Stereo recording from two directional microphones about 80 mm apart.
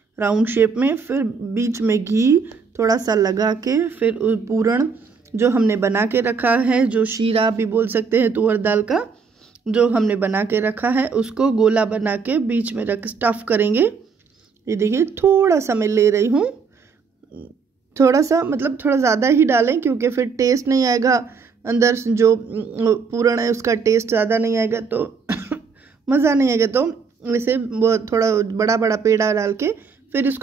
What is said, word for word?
Round shape में। फिर बीच में घी थोड़ा सा लगा के फिर पूरण जो हमने बना के रखा है, जो शीरा भी बोल सकते हैं तुअर दाल का, जो हमने बना के रखा है उसको गोला बना के बीच में रख स्टफ़ करेंगे। ये देखिए थोड़ा सा मैं ले रही हूँ, थोड़ा सा मतलब थोड़ा ज़्यादा ही डालें क्योंकि फिर टेस्ट नहीं आएगा, अंदर जो पूरण है उसका टेस्ट ज़्यादा नहीं आएगा तो मज़ा नहीं आएगा। तो वैसे थोड़ा बड़ा बड़ा पेड़ा डाल के फिर इसको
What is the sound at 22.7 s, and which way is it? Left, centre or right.
A woman's voice, right.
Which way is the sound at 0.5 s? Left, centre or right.
Right.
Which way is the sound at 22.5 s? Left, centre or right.
Right.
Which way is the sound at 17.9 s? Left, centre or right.
Right.